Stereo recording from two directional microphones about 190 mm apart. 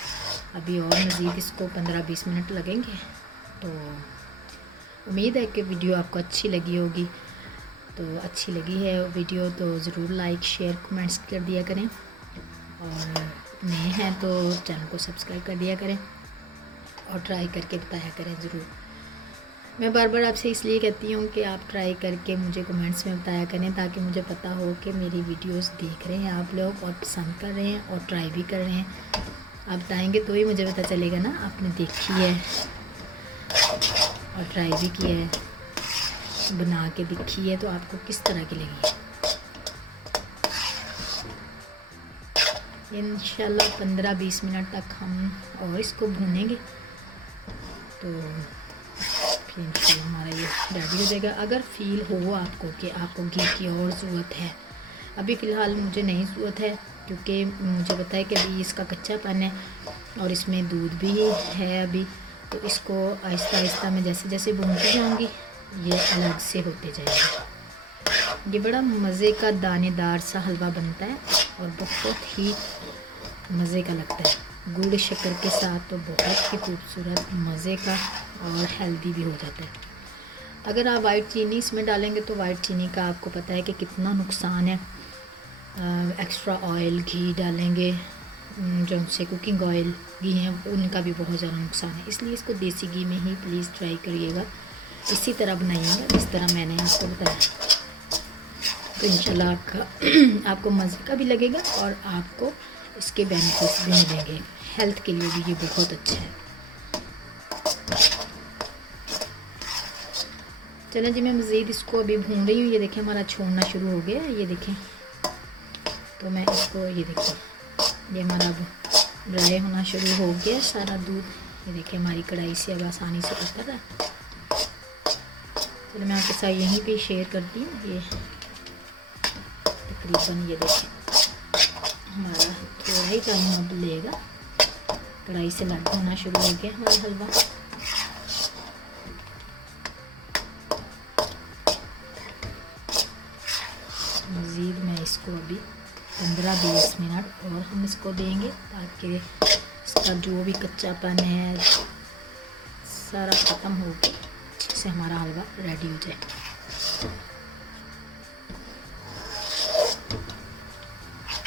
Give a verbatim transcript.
अभी और मज़ीद इसको पंद्रह बीस मिनट लगेंगे। तो उम्मीद है कि वीडियो आपको अच्छी लगी होगी। तो अच्छी लगी है वीडियो तो ज़रूर लाइक शेयर कमेंट्स कर दिया करें, और नए हैं तो चैनल को सब्सक्राइब कर दिया करें और ट्राई करके बताया करें ज़रूर। मैं बार बार आपसे इसलिए कहती हूँ कि आप ट्राई करके मुझे कमेंट्स में बताया करें, ताकि मुझे पता हो कि मेरी वीडियोस देख रहे हैं आप लोग और पसंद कर रहे हैं और ट्राई भी कर रहे हैं। आप बताएंगे तो ही मुझे पता चलेगा ना आपने देखी है और ट्राई भी किया है, बना के दिखी है तो आपको किस तरह की लगी। इंशाल्लाह पंद्रह बीस मिनट तक हम और इसको भूनेंगे तो फिर इंशाल्लाह हमारा ये रेडी हो जाएगा। अगर फील हो आपको कि आपको घी की और ज़रूरत है, अभी फ़िलहाल मुझे नहीं ज़रूरत है, क्योंकि मुझे पता है कि अभी इसका कच्चापन है और इसमें दूध भी है अभी। तो इसको आहिस्ता आहिस्ता मैं जैसे जैसे भूनती जाऊँगी ये अलग से होते जाएगा। ये बड़ा मज़े का दानेदार सा हलवा बनता है और बहुत ही मज़े का लगता है। गुड़ शक्कर के साथ तो बहुत ही खूबसूरत मज़े का और हेल्दी भी हो जाता है। अगर आप वाइट चीनी इसमें डालेंगे तो वाइट चीनी का आपको पता है कि कितना नुकसान है। आ, एक्स्ट्रा ऑयल घी डालेंगे जो उनसे कुकिंग ऑयल घी हैं उनका भी बहुत ज़्यादा नुकसान है। इसलिए इसको देसी घी में ही प्लीज़ ट्राई करिएगा, इसी तरह बनाइएगा जिस तरह मैंने आपको बताया। तो इंशाल्लाह आपका आपको मज़े का भी लगेगा और आपको इसके बेनिफिट्स भी मिलेंगे। हेल्थ के लिए भी ये बहुत अच्छा है। चलें जी, मैं मज़ीद इसको अभी भून रही हूँ। ये देखें हमारा छोड़ना शुरू हो गया, ये देखें। तो मैं इसको ये देखें ये हमारा अब ड्राई होना शुरू हो गया सारा दूध। ये देखें हमारी कढ़ाई से अब आसानी से उतर रहा है। चलो मैं आपके साथ यहीं पे शेयर करती हूँ। ये तकरीबन ये देखें हमारा थोड़ा ही टाइम अब लेगा, कढ़ाई से अलग होना शुरू हो गया हमारा हलवा। मज़ीद मैं इसको अभी पंद्रह बीस मिनट और हम इसको देंगे, ताकि इसका जो भी कच्चापन है सारा ख़त्म हो गया, अच्छे से हमारा हलवा रेडी हो जाए।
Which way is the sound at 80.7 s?
45° right (ahead or behind).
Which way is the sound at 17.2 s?
45° right (ahead or behind).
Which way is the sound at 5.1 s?
45° right (ahead or behind).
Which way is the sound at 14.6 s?
45° right (ahead or behind).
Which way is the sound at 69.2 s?
50° right (ahead or behind).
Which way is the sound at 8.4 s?
50° right (ahead or behind).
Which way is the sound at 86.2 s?
45° right (ahead or behind).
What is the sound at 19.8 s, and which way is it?
Speech, 50° right (ahead or behind).